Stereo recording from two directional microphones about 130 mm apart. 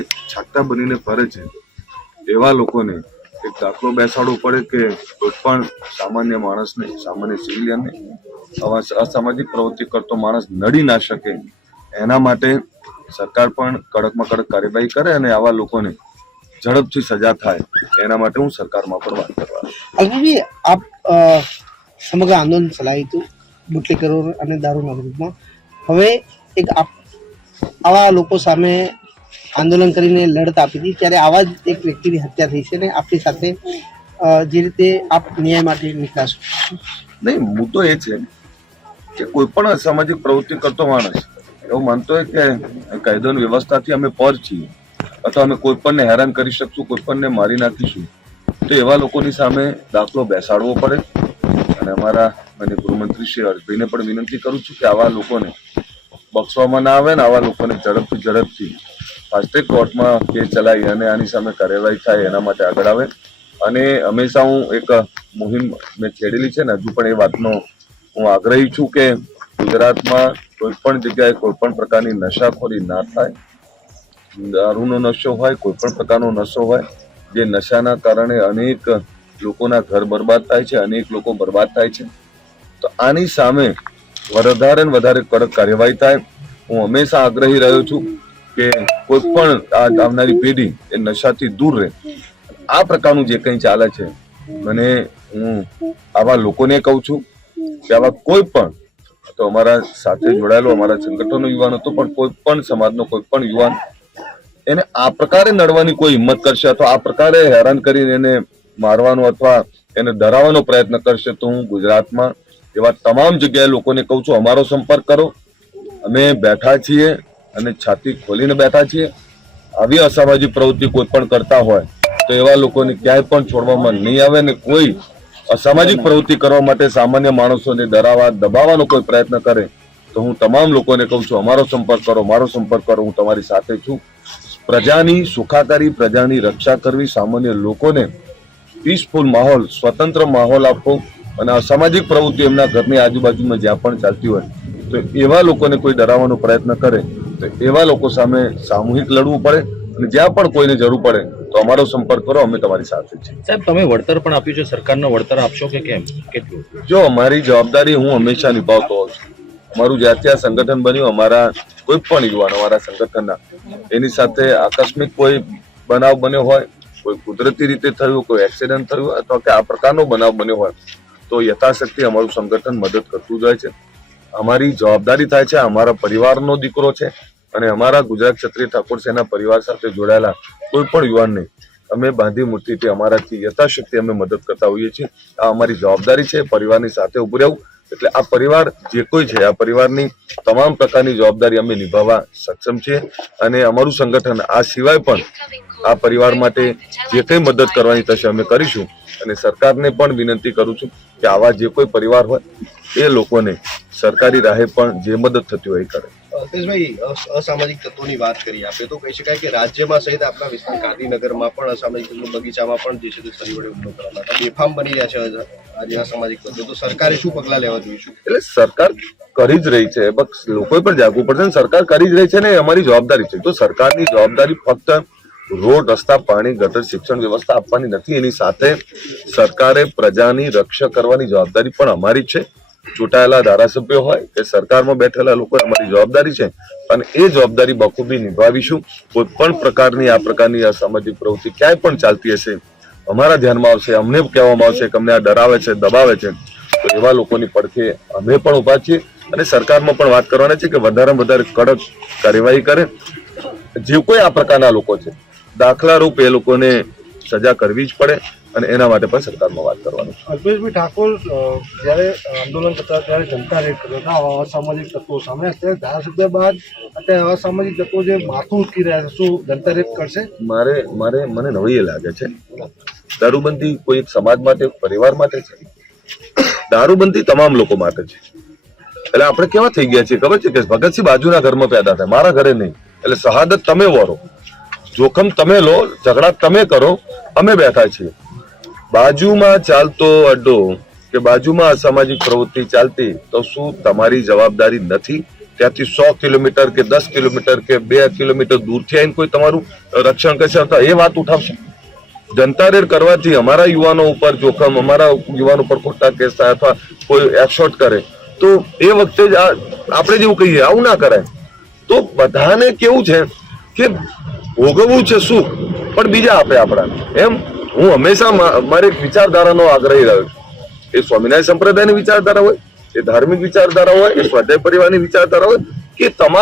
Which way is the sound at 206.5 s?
45° left (ahead or behind).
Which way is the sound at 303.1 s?
5° left (ahead or behind).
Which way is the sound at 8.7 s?
40° left (ahead or behind).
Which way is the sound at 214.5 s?
45° left (ahead or behind).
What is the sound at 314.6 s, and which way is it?
A man's voice, 20° left (ahead or behind).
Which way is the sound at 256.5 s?
5° left (ahead or behind).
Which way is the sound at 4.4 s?
35° left (ahead or behind).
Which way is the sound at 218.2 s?
10° left (ahead or behind).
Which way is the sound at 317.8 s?
10° left (ahead or behind).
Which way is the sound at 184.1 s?
10° left (ahead or behind).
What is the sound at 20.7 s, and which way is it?
Speech, 35° right (ahead or behind).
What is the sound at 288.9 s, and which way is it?
A man's voice, 15° left (ahead or behind).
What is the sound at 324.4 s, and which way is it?
A man's voice, centre (ahead or behind).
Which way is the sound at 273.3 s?
15° left (ahead or behind).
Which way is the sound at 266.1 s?
60° left (ahead or behind).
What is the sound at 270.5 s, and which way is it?
Speech, 10° left (ahead or behind).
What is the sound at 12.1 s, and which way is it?
Speech, 35° left (ahead or behind).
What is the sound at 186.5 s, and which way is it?
A man's voice, 20° left (ahead or behind).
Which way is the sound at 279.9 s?
5° left (ahead or behind).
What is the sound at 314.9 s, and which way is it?
A man's voice, 5° left (ahead or behind).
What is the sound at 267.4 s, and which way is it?
Speech, 55° left (ahead or behind).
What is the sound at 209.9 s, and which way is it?
Speech, 45° left (ahead or behind).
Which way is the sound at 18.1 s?
25° left (ahead or behind).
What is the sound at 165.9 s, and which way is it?
A man's voice, 5° left (ahead or behind).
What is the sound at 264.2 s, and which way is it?
A man's voice, 50° left (ahead or behind).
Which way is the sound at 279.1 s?
15° left (ahead or behind).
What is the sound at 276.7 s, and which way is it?
Speech, 5° left (ahead or behind).